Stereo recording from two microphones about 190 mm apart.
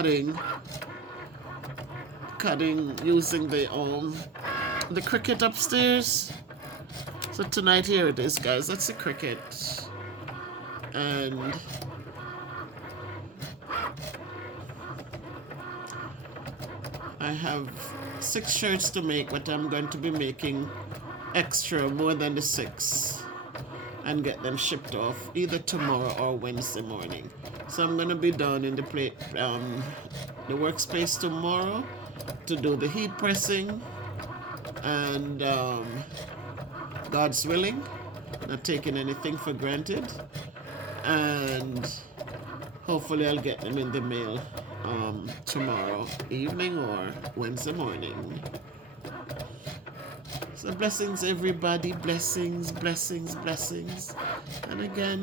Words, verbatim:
cutting, cutting using the um the Cricut upstairs. So tonight, here it is, guys. That's the Cricut, and I have six shirts to make, but I'm going to be making extra, more than the six, and get them shipped off either tomorrow or Wednesday morning. So I'm going to be down in the plate, um, the workspace tomorrow to do the heat pressing, and um, God's willing, not taking anything for granted, and hopefully I'll get them in the mail um, tomorrow evening or Wednesday morning. So blessings, everybody. Blessings, blessings, blessings. And again,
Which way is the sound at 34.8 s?
45° right (ahead or behind).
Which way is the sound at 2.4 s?
50° right (ahead or behind).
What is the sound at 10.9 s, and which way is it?
Speech, 45° right (ahead or behind).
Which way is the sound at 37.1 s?
45° right (ahead or behind).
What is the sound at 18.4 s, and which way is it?
Speech, 45° right (ahead or behind).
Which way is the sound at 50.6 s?
45° right (ahead or behind).